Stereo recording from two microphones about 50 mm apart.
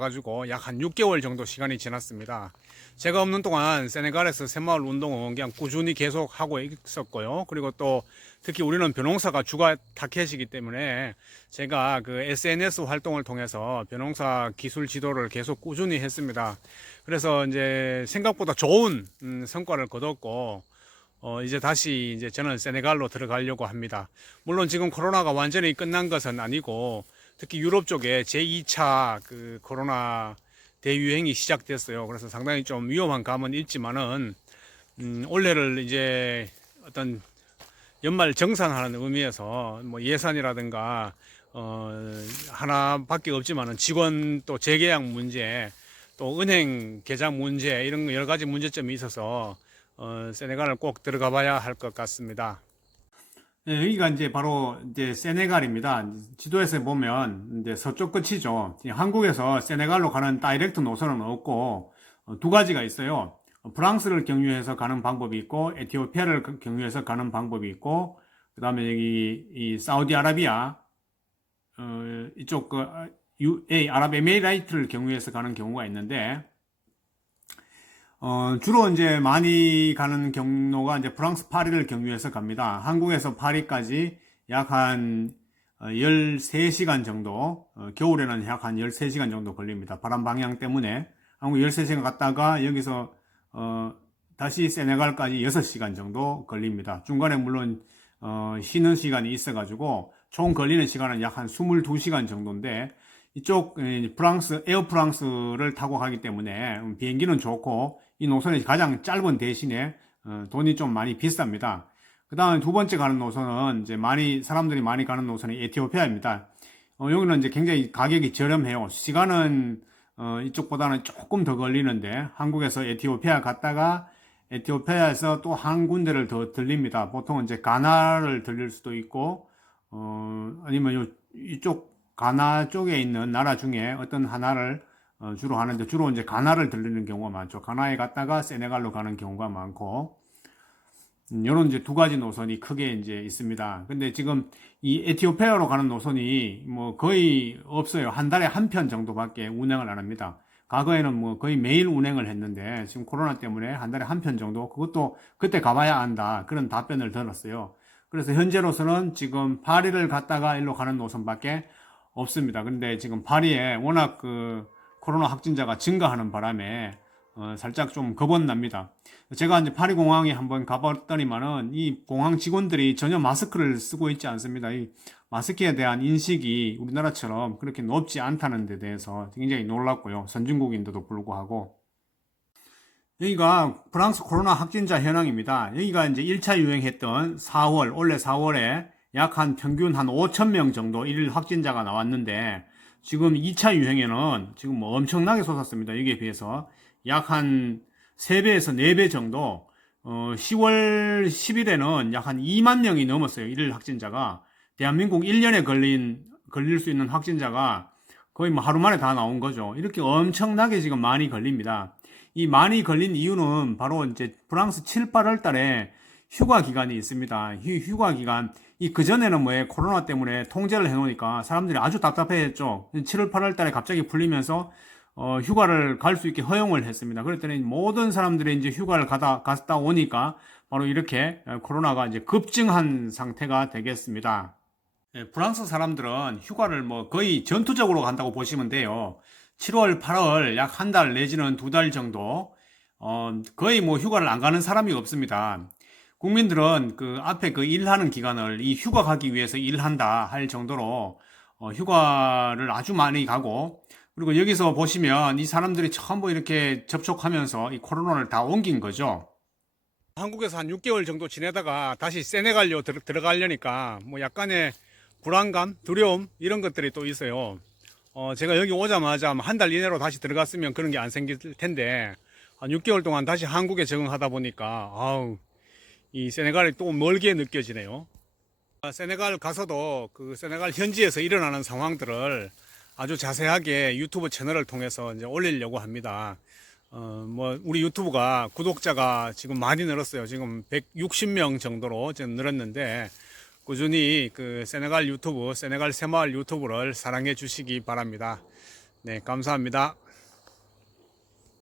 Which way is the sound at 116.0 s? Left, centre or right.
Left.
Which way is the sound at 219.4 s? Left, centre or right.
Left.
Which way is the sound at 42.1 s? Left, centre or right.
Centre.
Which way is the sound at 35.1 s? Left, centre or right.
Left.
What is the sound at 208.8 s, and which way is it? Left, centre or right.
A man's voice, left.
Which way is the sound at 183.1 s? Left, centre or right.
Left.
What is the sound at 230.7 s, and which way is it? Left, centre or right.
Speech, left.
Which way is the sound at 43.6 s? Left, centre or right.
Centre.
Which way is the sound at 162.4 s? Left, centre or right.
Left.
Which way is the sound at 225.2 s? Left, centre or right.
Left.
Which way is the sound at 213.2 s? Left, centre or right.
Left.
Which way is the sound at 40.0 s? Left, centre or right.
Left.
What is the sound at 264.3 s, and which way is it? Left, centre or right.
A man's voice, left.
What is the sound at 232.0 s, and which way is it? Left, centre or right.
Speech, centre.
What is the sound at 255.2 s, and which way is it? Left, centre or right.
A man's voice, centre.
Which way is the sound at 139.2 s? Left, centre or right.
Left.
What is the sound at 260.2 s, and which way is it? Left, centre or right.
Speech, centre.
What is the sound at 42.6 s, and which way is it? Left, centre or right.
Speech, centre.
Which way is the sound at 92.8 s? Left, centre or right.
Left.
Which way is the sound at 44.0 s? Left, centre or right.
Left.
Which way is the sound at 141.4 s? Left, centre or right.
Left.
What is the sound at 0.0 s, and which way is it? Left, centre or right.
Speech, centre.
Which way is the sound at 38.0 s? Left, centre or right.
Left.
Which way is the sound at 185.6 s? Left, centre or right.
Left.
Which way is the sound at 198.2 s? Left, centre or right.
Left.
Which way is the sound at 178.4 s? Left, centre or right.
Left.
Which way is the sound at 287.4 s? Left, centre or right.
Centre.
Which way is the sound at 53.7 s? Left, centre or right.
Left.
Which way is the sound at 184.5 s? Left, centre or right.
Left.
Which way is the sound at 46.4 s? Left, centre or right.
Left.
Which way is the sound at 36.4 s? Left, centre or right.
Centre.